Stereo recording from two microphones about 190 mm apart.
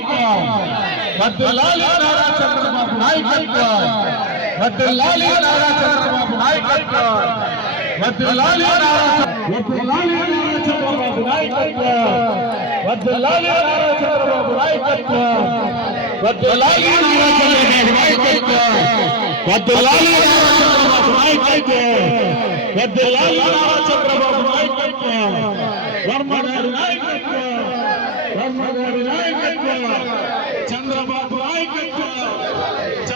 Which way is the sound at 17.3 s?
40° right (ahead or behind).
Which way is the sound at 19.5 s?
20° right (ahead or behind).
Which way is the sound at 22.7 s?
40° right (ahead or behind).